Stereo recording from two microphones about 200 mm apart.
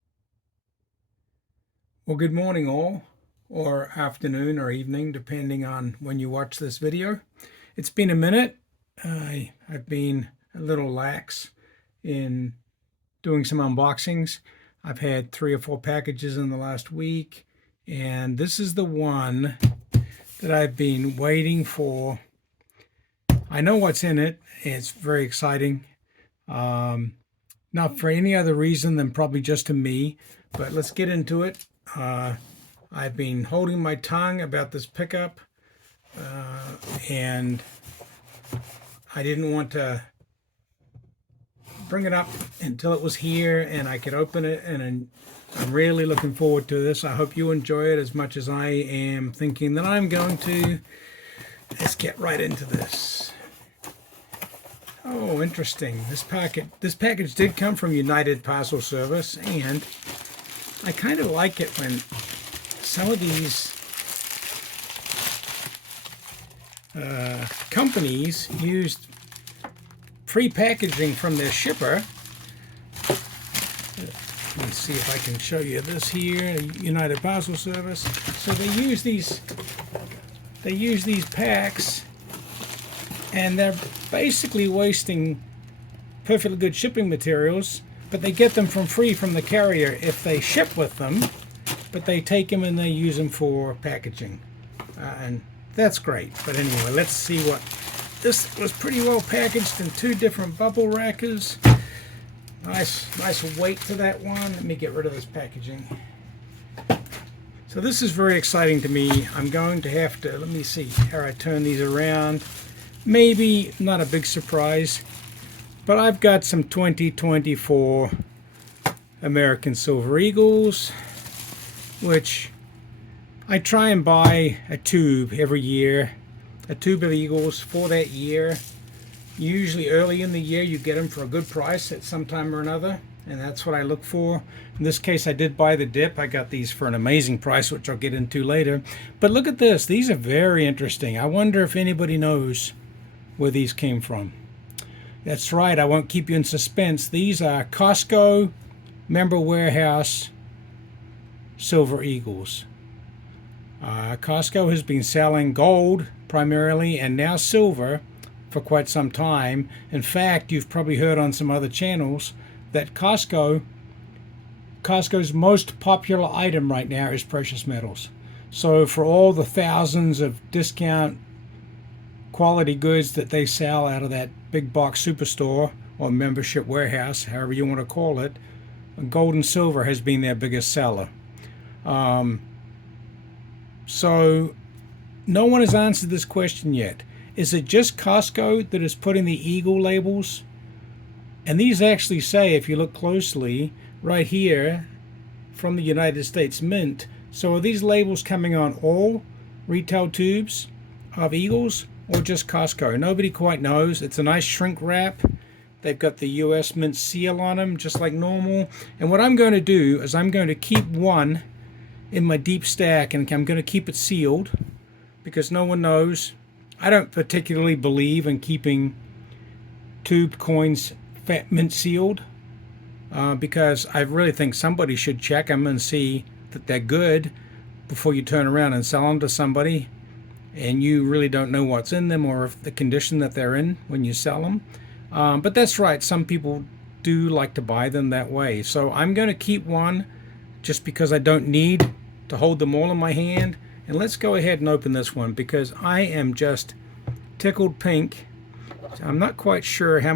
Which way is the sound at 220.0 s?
35° left (ahead or behind).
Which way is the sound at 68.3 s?
60° left (ahead or behind).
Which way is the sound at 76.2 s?
40° left (ahead or behind).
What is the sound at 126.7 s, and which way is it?
Speech, 55° left (ahead or behind).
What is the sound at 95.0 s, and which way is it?
Speech, 55° left (ahead or behind).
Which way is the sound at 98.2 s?
50° left (ahead or behind).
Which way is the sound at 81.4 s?
50° left (ahead or behind).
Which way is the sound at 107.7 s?
60° left (ahead or behind).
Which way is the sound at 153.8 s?
40° left (ahead or behind).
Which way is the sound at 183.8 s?
45° left (ahead or behind).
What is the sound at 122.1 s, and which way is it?
Speech, 55° left (ahead or behind).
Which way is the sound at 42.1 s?
60° left (ahead or behind).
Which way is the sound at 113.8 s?
50° left (ahead or behind).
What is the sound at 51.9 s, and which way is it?
Speech, 60° left (ahead or behind).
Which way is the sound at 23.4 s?
55° left (ahead or behind).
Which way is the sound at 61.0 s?
65° left (ahead or behind).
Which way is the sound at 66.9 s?
50° left (ahead or behind).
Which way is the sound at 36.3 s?
60° left (ahead or behind).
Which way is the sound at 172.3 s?
30° left (ahead or behind).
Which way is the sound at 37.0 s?
55° left (ahead or behind).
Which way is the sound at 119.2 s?
45° left (ahead or behind).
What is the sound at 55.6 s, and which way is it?
Speech, 60° left (ahead or behind).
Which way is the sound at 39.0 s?
60° left (ahead or behind).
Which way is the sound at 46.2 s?
45° left (ahead or behind).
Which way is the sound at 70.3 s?
50° left (ahead or behind).